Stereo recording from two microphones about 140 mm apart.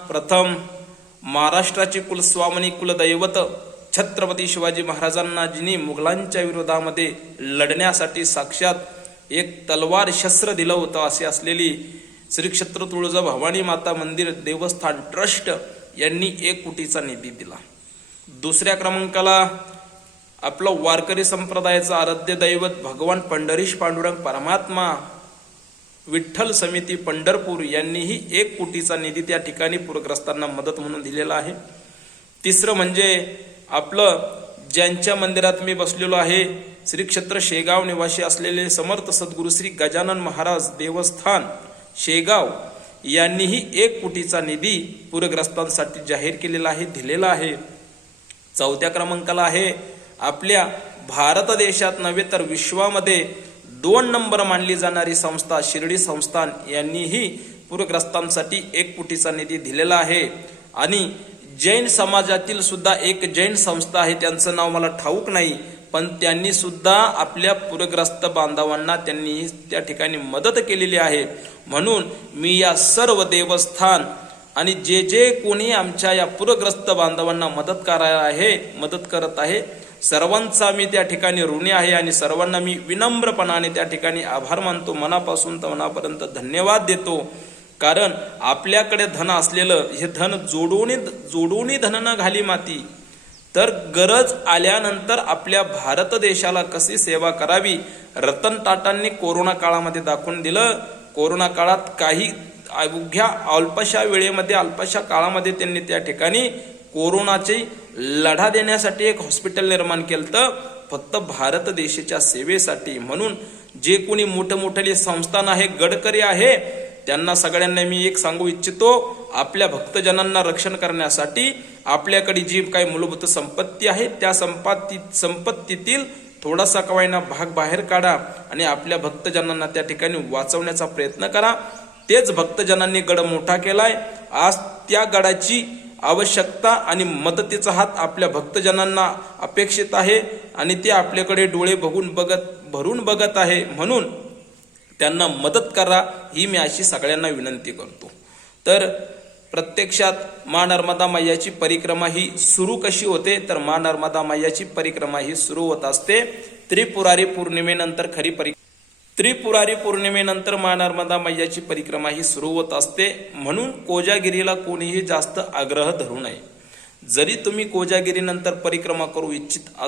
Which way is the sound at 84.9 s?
15° left (ahead or behind).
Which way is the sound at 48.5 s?
15° left (ahead or behind).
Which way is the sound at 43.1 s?
15° left (ahead or behind).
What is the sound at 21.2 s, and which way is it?
A man's voice, 15° left (ahead or behind).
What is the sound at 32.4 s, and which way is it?
A man's voice, 15° left (ahead or behind).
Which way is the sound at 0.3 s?
15° left (ahead or behind).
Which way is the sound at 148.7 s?
20° left (ahead or behind).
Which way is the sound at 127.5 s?
15° left (ahead or behind).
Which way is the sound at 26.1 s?
15° left (ahead or behind).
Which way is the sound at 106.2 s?
15° left (ahead or behind).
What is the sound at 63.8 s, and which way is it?
A man's voice, 15° left (ahead or behind).